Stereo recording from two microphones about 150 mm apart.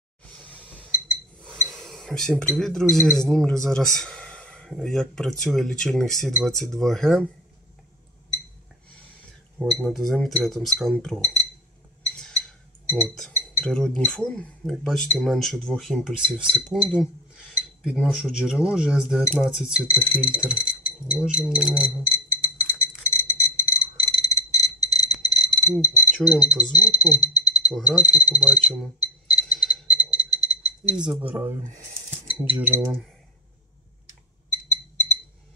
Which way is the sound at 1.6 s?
20° right (ahead or behind).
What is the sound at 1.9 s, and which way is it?
Speech, centre (ahead or behind).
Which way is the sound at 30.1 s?
25° left (ahead or behind).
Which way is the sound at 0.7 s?
10° left (ahead or behind).